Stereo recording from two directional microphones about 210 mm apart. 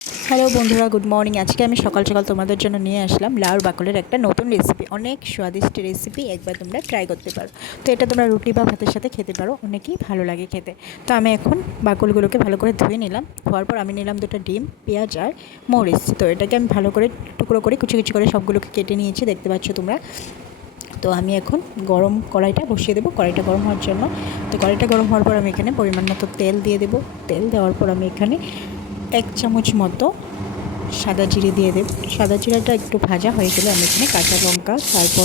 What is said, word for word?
Hello বন্ধুরা, good morning. আজকে আমি সকাল সকাল তোমাদের জন্য নিয়ে আসলাম লাউর বাকলের একটা নতুন রেসিপি। অনেক স্বাদিষ্ট রেসিপি, একবার তোমরা ট্রাই করতে পারো। তো এটা তোমরা রুটি বা ভাতের সাথে খেতে পারো, অনেকই ভালো লাগে খেতে। তো আমি এখন বাকলগুলোকে ভালো করে ধুয়ে নিলাম। ধোয়ার পর আমি নিলাম দুটো ডিম, পেঁয়াজ আর মরিচ। তো এটাকে আমি ভালো করে টুকরো করে কুচি কুচি করে সবগুলোকে কেটে নিয়েছি, দেখতে পাচ্ছ তোমরা। তো আমি এখন গরম কড়াইটা বসিয়ে দেবো, কড়াইটা গরম হওয়ার জন্য। তো কড়াইটা গরম হওয়ার পর আমি এখানে পরিমাণ মতো তেল দিয়ে দেবো। তেল দেওয়ার পর আমি এখানে এক চামচ মতো সাদা জিরে দিয়ে দেব। সাদা জিরাটা একটু ভাজা হয়ে গেলে আমি এখানে কাঁচা লঙ্কা, তারপর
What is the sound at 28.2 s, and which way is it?
Speech, 45° left (ahead or behind).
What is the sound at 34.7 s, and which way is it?
Speech, 40° left (ahead or behind).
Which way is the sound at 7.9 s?
45° left (ahead or behind).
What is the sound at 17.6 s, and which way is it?
Speech, 45° left (ahead or behind).